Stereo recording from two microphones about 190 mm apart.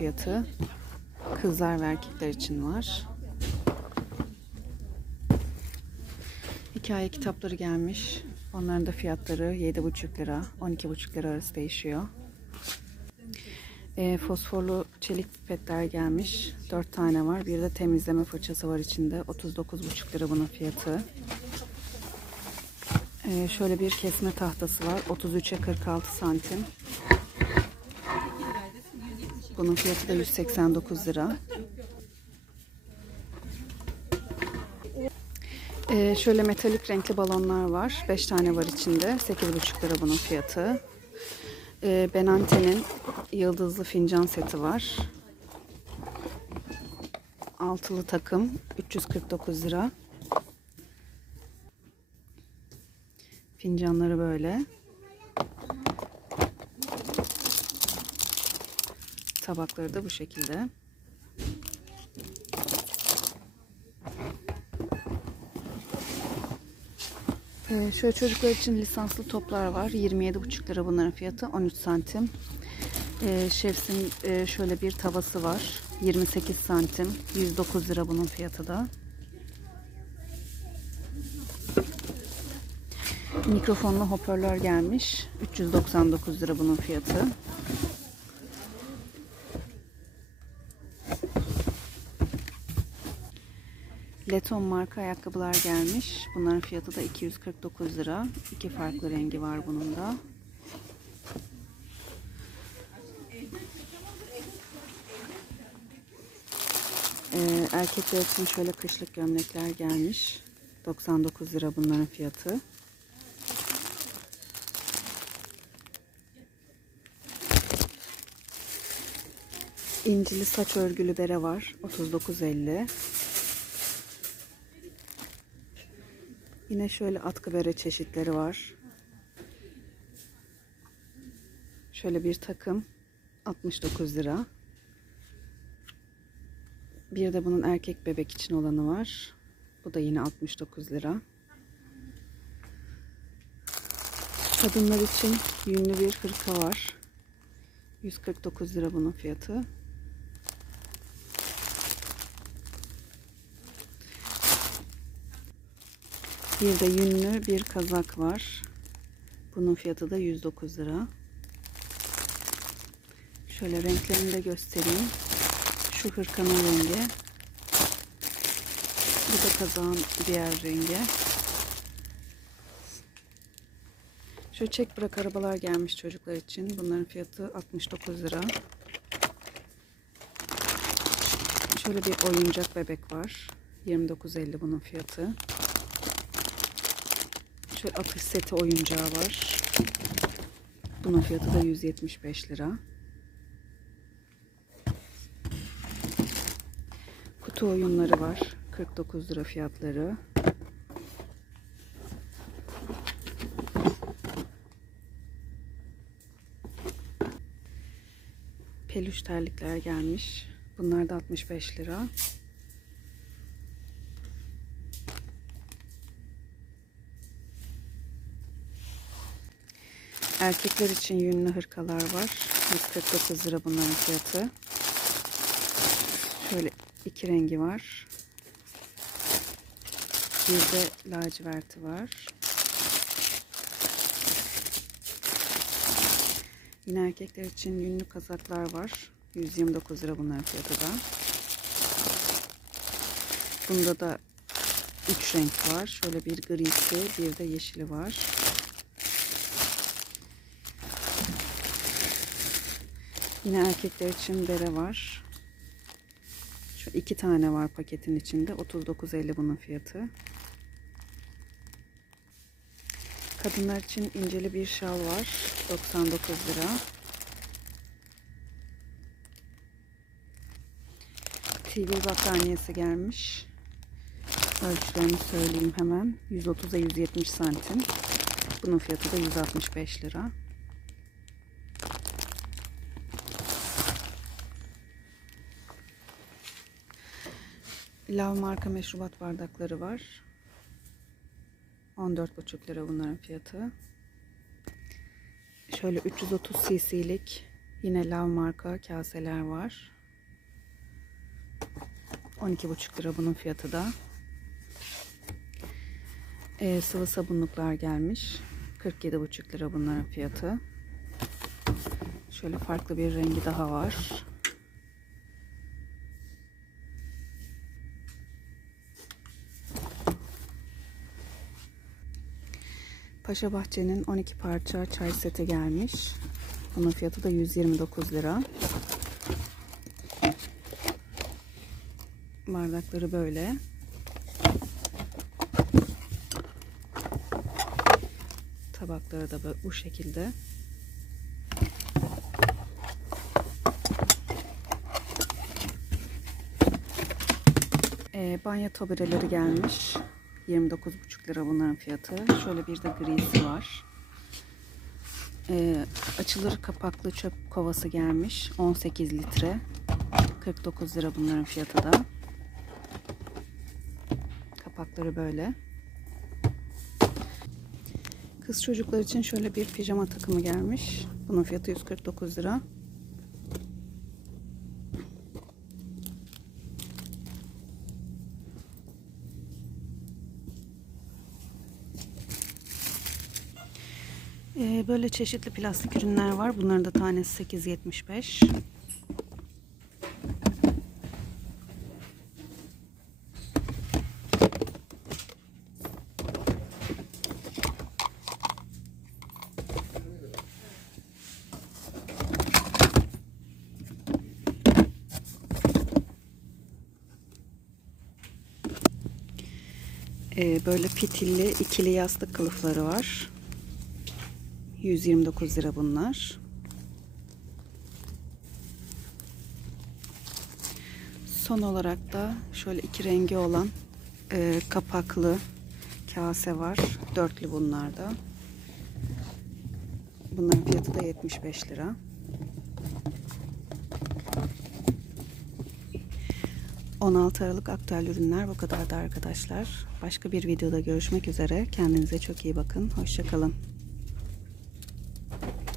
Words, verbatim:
fiyatı. Kızlar ve erkekler için var. Hikaye kitapları gelmiş. Onların da fiyatları yedi buçuk lira, on iki buçuk lira arası değişiyor. E, fosforlu çelik pipetler gelmiş. dört tane var. Bir de temizleme fırçası var içinde. otuz dokuz buçuk lira bunun fiyatı. E, şöyle bir kesme tahtası var. otuz üçe kırk altı santim. Bunun fiyatı da yüz seksen dokuz lira. Ee, şöyle metalik renkli balonlar var. beş tane var içinde. sekiz buçuk lira bunun fiyatı. Ee, Benante'nin yıldızlı fincan seti var. Altılı takım üç yüz kırk dokuz lira. Fincanları böyle. Tabakları da bu şekilde. Ee, şöyle çocuklar için lisanslı toplar var. yirmi yedi buçuk lira bunların fiyatı. on üç santim. Ee, Şefs'in e, şöyle bir tavası var. yirmi sekiz santim. yüz dokuz lira bunun fiyatı da. Mikrofonlu hoparlör gelmiş. üç yüz doksan dokuz lira bunun fiyatı. Leton marka ayakkabılar gelmiş. Bunların fiyatı da iki yüz kırk dokuz lira. İki farklı rengi var bunun da. Ee, erkekler için şöyle kışlık gömlekler gelmiş. doksan dokuz lira bunların fiyatı. İncili saç örgülü bere var. otuz dokuz elli. Yine şöyle atkı bere çeşitleri var. Şöyle bir takım altmış dokuz lira. Bir de bunun erkek bebek için olanı var. Bu da yine altmış dokuz lira. Kadınlar için yünlü bir hırka var. yüz kırk dokuz lira bunun fiyatı. Bir de yünlü bir kazak var. Bunun fiyatı da yüz dokuz lira. Şöyle renklerini de göstereyim. Şu hırkanın rengi. Bu da kazağın diğer rengi. Şu çek bırak arabalar gelmiş çocuklar için. Bunların fiyatı altmış dokuz lira. Şöyle bir oyuncak bebek var. yirmi dokuz elli bunun fiyatı. Şöyle atış seti oyuncağı var. Bunun fiyatı da yüz yetmiş beş lira. Kutu oyunları var. kırk dokuz lira fiyatları. Peluş terlikler gelmiş. Bunlar da altmış beş lira. Erkekler için yünlü hırkalar var. yüz kırk dokuz lira bunların fiyatı. Şöyle iki rengi var. Bir de laciverti var. Yine erkekler için yünlü kazaklar var. yüz yirmi dokuz lira bunların fiyatı da. Bunda da üç renk var. Şöyle bir grisi, bir de yeşili var. Yine erkekler için bere var. Şu iki tane var paketin içinde. otuz dokuz elli bunun fiyatı. Kadınlar için inceli bir şal var. doksan dokuz lira. T V battaniyesi gelmiş. Ölçülerini söyleyeyim hemen. yüz otuza yüz yetmiş santim. Bunun fiyatı da yüz altmış beş lira. Lav marka meşrubat bardakları var. on dört buçuk lira bunların fiyatı. Şöyle üç yüz otuz cc'lik yine Lav marka kaseler var. on iki buçuk lira bunun fiyatı da. Ee, sıvı sabunluklar gelmiş. kırk yedi buçuk lira bunların fiyatı. Şöyle farklı bir rengi daha var. Paşa Bahçe'nin on iki parça çay seti gelmiş. Bunun fiyatı da yüz yirmi dokuz lira. Bardakları böyle. Tabakları da böyle bu şekilde. E, banyo tabureleri gelmiş. yirmi dokuz buçuk lira bunların fiyatı. Şöyle bir de grisi var. E, açılır kapaklı çöp kovası gelmiş. on sekiz litre. kırk dokuz lira bunların fiyatı da. Kapakları böyle. Kız çocuklar için şöyle bir pijama takımı gelmiş. Bunun fiyatı yüz kırk dokuz lira. Ee, böyle çeşitli plastik ürünler var. Bunların da tanesi sekiz yetmiş beş. Ee, böyle fitilli ikili yastık kılıfları var. yüz yirmi dokuz lira bunlar. Son olarak da şöyle iki rengi olan e, kapaklı kase var. Dörtlü bunlar da. Bunların fiyatı da yetmiş beş lira. on altı Aralık aktüel ürünler bu kadardı arkadaşlar. Başka bir videoda görüşmek üzere. Kendinize çok iyi bakın. Hoşça kalın.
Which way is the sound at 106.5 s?
20° left (ahead or behind).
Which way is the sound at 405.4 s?
40° left (ahead or behind).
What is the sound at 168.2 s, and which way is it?
Crumpling, 50° left (ahead or behind).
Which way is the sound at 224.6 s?
15° left (ahead or behind).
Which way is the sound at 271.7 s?
25° left (ahead or behind).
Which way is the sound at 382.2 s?
55° left (ahead or behind).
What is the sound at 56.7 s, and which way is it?
Crumpling, 15° left (ahead or behind).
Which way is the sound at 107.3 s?
10° left (ahead or behind).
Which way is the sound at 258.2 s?
Centre (ahead or behind).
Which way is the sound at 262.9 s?
5° left (ahead or behind).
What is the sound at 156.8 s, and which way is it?
Speech, 10° left (ahead or behind).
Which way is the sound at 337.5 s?
10° left (ahead or behind).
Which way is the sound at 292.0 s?
Centre (ahead or behind).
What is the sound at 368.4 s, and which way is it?
Speech, centre (ahead or behind).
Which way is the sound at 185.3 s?
20° left (ahead or behind).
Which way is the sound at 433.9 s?
15° left (ahead or behind).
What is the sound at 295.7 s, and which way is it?
Speech, 5° left (ahead or behind).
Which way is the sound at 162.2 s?
10° left (ahead or behind).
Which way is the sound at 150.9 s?
35° left (ahead or behind).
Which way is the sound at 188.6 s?
35° left (ahead or behind).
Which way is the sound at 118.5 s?
40° left (ahead or behind).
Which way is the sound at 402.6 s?
10° left (ahead or behind).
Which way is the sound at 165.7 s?
10° left (ahead or behind).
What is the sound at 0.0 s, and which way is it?
Speech, 10° left (ahead or behind).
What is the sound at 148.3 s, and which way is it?
Speech, 5° left (ahead or behind).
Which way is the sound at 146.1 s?
5° left (ahead or behind).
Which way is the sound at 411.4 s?
15° left (ahead or behind).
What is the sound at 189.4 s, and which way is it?
Crumpling, 40° left (ahead or behind).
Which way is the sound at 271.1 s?
30° left (ahead or behind).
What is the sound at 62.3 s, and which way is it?
Crumpling, 25° left (ahead or behind).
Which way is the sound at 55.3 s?
30° left (ahead or behind).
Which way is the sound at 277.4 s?
5° right (ahead or behind).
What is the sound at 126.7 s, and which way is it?
Speech, 10° left (ahead or behind).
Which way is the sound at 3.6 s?
10° left (ahead or behind).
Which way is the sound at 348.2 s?
10° left (ahead or behind).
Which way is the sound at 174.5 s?
Centre (ahead or behind).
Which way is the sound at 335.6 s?
15° left (ahead or behind).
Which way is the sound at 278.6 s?
Centre (ahead or behind).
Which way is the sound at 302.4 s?
10° left (ahead or behind).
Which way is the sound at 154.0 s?
10° left (ahead or behind).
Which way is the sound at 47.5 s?
5° left (ahead or behind).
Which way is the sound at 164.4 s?
10° left (ahead or behind).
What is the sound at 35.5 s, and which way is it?
Speech, centre (ahead or behind).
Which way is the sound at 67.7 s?
15° left (ahead or behind).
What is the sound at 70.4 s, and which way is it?
Speech, 5° left (ahead or behind).